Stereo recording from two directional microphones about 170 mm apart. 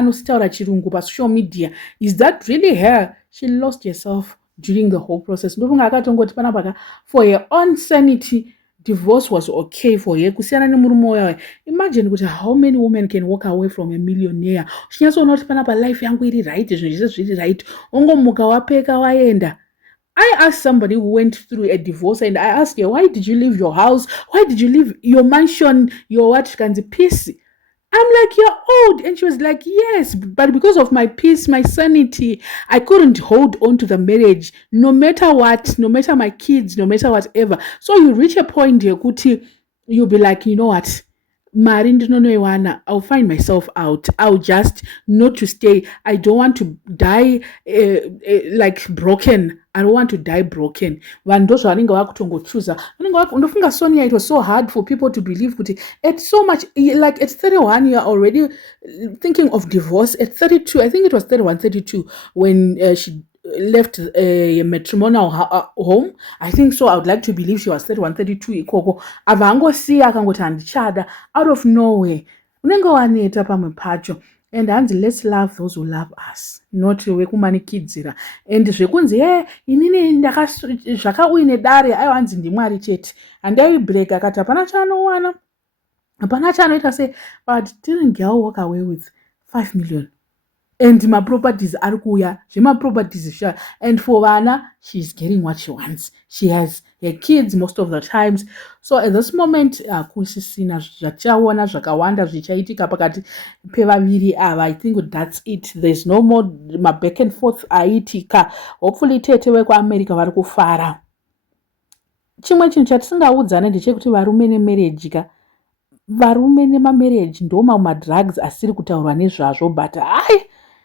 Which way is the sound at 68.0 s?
5° left (ahead or behind).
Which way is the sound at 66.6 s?
10° left (ahead or behind).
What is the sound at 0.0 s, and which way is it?
Speech, 30° left (ahead or behind).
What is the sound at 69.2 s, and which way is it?
Speech, 20° left (ahead or behind).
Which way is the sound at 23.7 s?
35° left (ahead or behind).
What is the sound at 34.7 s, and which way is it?
Speech, 35° left (ahead or behind).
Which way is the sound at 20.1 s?
50° left (ahead or behind).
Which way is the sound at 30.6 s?
35° left (ahead or behind).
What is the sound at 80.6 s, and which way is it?
A woman's voice, 10° left (ahead or behind).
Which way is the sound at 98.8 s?
20° left (ahead or behind).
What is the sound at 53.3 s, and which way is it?
Speech, 10° left (ahead or behind).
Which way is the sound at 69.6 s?
10° left (ahead or behind).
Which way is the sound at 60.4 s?
25° left (ahead or behind).